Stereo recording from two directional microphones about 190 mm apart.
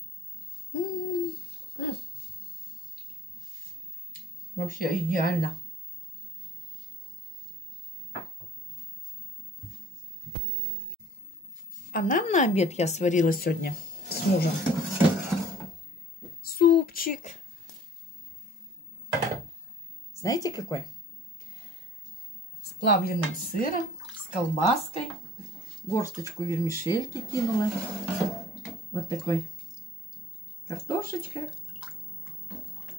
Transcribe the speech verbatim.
М-м-м. Вообще идеально. А нам на обед я сварила сегодня с мужем супчик. Знаете какой? С плавленным сыром, с колбаской. Горсточку вермишельки кинула. Вот такой. Картошечка.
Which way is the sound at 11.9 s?
45° left (ahead or behind).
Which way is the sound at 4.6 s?
50° left (ahead or behind).